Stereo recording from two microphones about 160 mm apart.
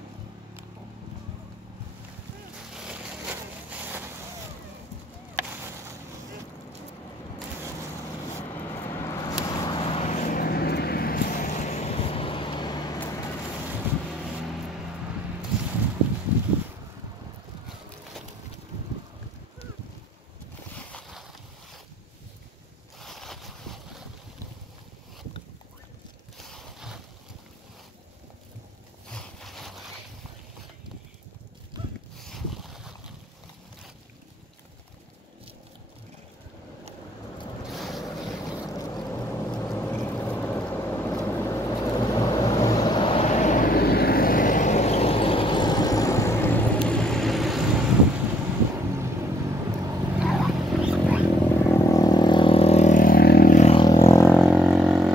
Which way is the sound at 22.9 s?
Centre (ahead or behind).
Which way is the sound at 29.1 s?
5° left (ahead or behind).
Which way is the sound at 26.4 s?
Centre (ahead or behind).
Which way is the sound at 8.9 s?
20° left (ahead or behind).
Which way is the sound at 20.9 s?
Centre (ahead or behind).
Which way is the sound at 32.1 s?
Centre (ahead or behind).